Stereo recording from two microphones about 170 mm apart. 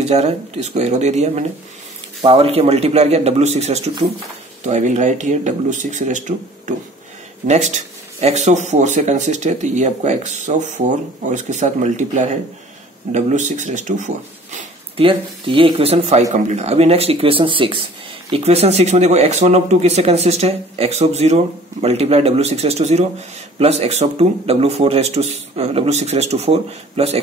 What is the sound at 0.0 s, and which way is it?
Speech, 40° right (ahead or behind).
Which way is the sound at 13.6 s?
45° right (ahead or behind).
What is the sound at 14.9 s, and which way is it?
Speech, 30° right (ahead or behind).